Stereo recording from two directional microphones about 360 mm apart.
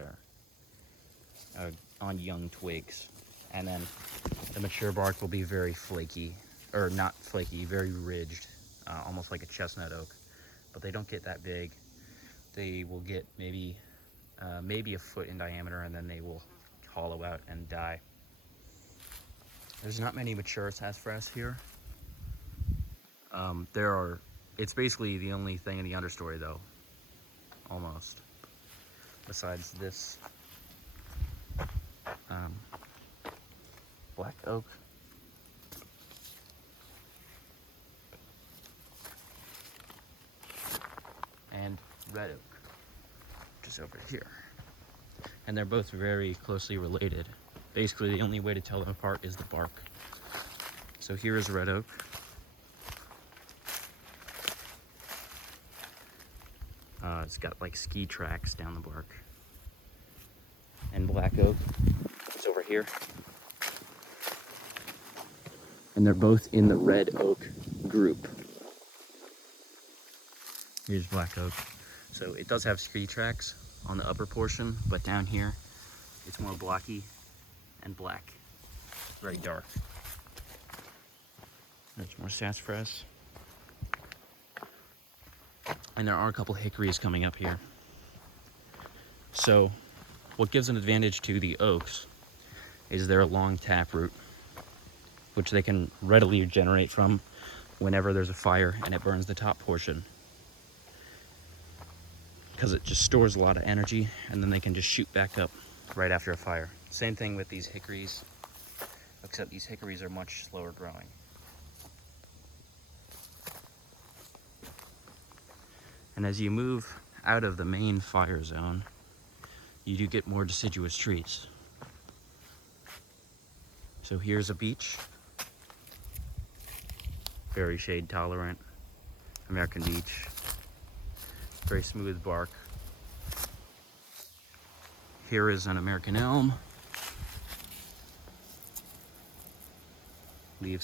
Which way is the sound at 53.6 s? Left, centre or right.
Centre.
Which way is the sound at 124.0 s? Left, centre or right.
Centre.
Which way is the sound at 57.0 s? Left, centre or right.
Centre.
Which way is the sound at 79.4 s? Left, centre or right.
Centre.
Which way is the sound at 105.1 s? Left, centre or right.
Centre.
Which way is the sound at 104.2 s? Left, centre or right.
Right.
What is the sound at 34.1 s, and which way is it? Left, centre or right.
Speech, centre.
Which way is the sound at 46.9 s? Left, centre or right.
Centre.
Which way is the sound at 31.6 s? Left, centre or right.
Centre.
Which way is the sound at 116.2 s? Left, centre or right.
Centre.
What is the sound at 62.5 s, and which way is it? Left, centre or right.
Speech, centre.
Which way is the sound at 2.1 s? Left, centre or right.
Centre.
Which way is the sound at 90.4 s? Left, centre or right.
Centre.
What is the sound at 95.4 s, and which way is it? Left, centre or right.
Speech, centre.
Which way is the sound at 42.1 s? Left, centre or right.
Centre.